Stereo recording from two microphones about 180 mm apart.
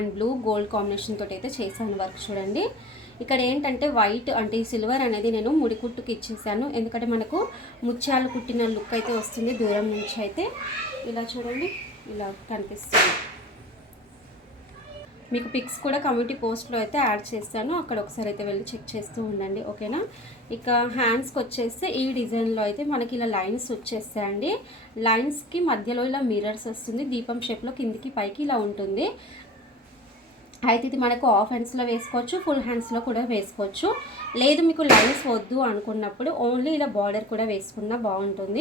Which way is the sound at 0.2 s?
30° left (ahead or behind).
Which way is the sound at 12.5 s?
40° left (ahead or behind).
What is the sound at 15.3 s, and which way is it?
A woman's voice, 35° left (ahead or behind).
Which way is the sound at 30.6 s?
30° left (ahead or behind).